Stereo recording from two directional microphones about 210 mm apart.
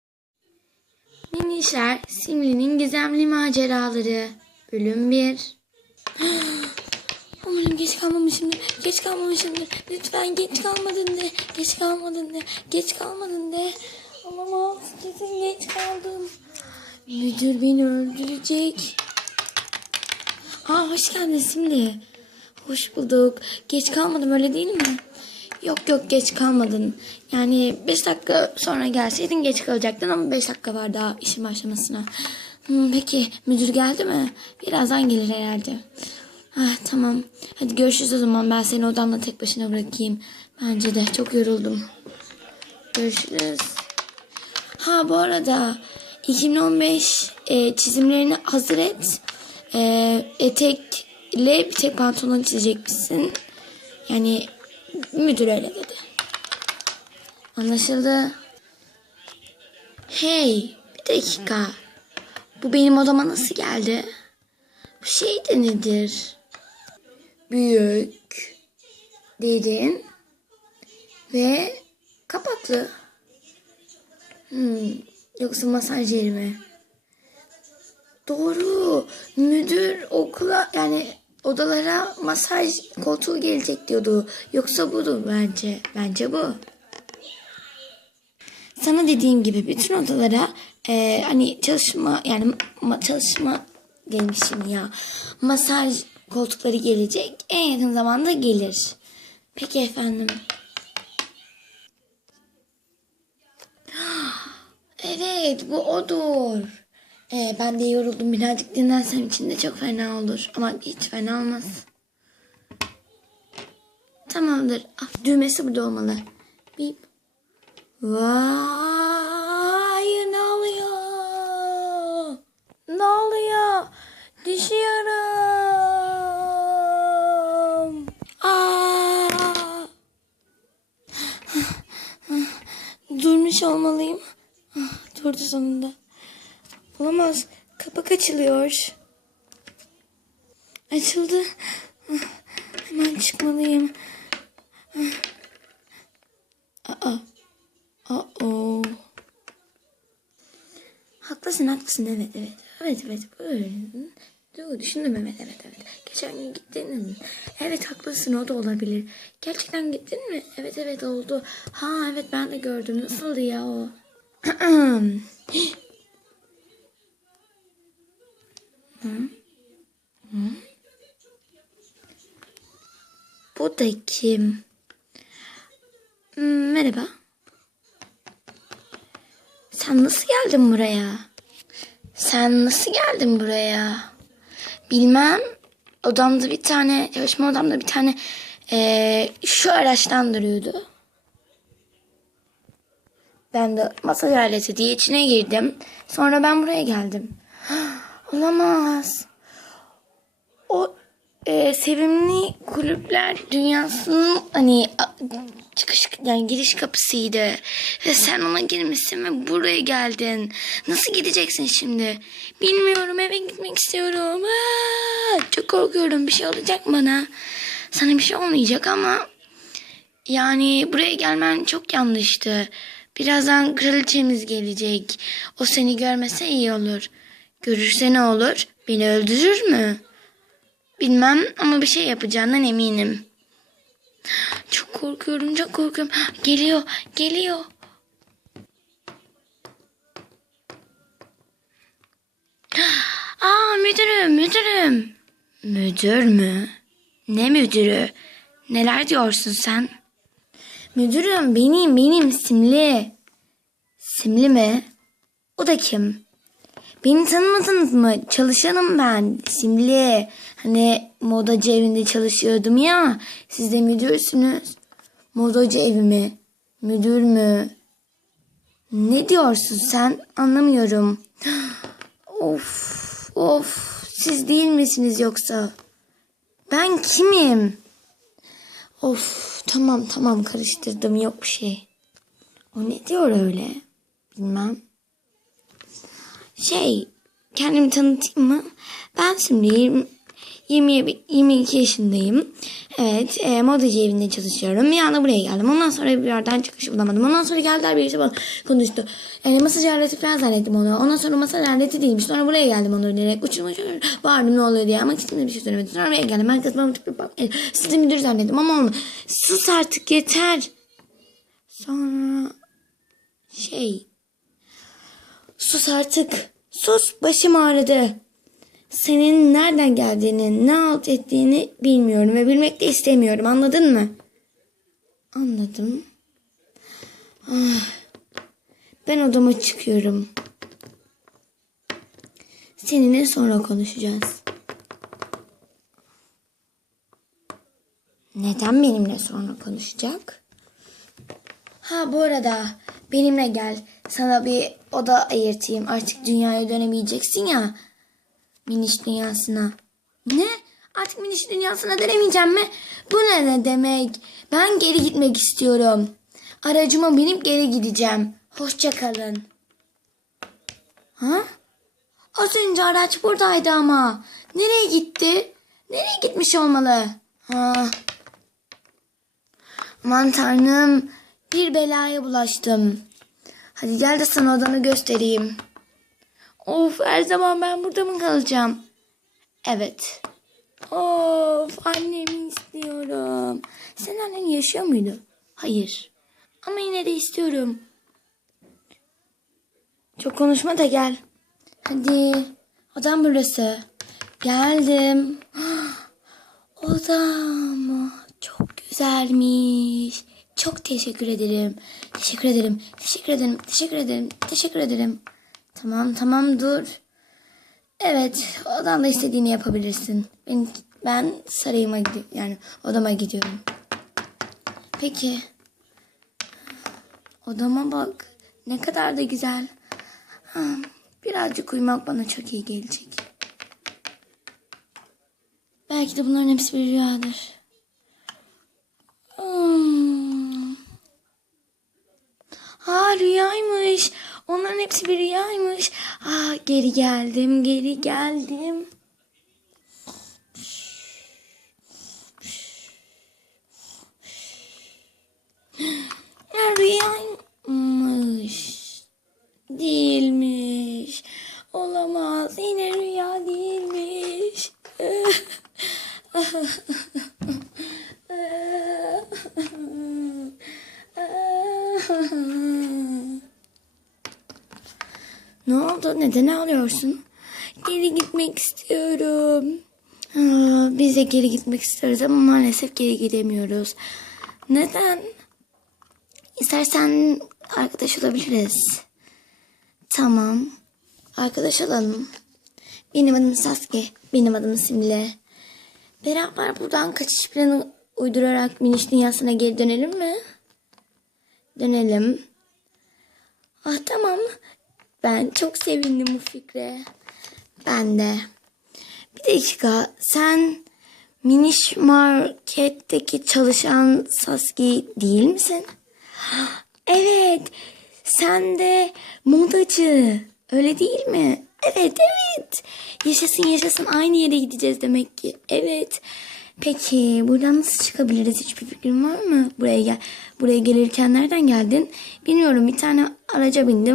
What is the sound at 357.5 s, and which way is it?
A woman's voice, 15° left (ahead or behind).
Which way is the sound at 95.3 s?
20° left (ahead or behind).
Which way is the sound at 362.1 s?
20° left (ahead or behind).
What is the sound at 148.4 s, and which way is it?
Speech, 35° left (ahead or behind).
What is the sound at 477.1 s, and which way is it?
A woman's voice, 45° left (ahead or behind).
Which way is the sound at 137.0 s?
35° left (ahead or behind).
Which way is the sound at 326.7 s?
30° left (ahead or behind).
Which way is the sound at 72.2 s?
15° left (ahead or behind).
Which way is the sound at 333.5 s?
30° left (ahead or behind).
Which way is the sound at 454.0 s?
30° left (ahead or behind).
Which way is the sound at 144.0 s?
35° left (ahead or behind).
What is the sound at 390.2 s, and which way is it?
Speech, 10° left (ahead or behind).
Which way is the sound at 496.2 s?
10° left (ahead or behind).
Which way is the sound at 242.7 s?
5° left (ahead or behind).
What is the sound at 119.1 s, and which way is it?
Child singing, 25° left (ahead or behind).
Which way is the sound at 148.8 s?
10° right (ahead or behind).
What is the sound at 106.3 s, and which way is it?
A woman's voice, 15° right (ahead or behind).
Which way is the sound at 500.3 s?
35° left (ahead or behind).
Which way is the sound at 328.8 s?
30° left (ahead or behind).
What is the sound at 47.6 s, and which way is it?
Speech, 30° left (ahead or behind).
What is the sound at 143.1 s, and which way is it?
Speech, 35° left (ahead or behind).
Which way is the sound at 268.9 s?
15° left (ahead or behind).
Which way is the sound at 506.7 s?
90° left.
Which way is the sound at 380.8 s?
5° left (ahead or behind).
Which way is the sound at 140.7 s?
35° left (ahead or behind).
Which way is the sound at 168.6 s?
10° left (ahead or behind).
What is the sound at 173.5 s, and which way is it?
Speech, 5° left (ahead or behind).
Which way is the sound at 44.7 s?
30° left (ahead or behind).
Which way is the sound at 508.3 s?
40° left (ahead or behind).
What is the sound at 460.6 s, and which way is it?
Humming, 45° left (ahead or behind).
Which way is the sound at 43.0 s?
15° left (ahead or behind).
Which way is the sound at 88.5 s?
30° left (ahead or behind).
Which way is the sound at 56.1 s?
5° left (ahead or behind).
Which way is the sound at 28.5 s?
Centre (ahead or behind).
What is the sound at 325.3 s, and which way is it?
A woman's voice, 30° left (ahead or behind).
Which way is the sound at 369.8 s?
10° left (ahead or behind).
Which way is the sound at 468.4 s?
40° left (ahead or behind).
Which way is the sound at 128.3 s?
25° left (ahead or behind).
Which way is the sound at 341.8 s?
20° left (ahead or behind).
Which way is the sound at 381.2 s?
5° left (ahead or behind).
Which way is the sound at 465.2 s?
30° left (ahead or behind).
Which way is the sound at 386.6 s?
5° left (ahead or behind).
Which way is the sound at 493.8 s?
25° left (ahead or behind).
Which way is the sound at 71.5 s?
15° left (ahead or behind).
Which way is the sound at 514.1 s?
30° left (ahead or behind).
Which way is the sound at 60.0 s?
Centre (ahead or behind).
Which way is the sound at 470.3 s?
35° left (ahead or behind).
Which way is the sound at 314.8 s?
10° left (ahead or behind).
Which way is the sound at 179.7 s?
5° left (ahead or behind).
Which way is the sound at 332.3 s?
25° left (ahead or behind).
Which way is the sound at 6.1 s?
25° left (ahead or behind).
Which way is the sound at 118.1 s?
25° left (ahead or behind).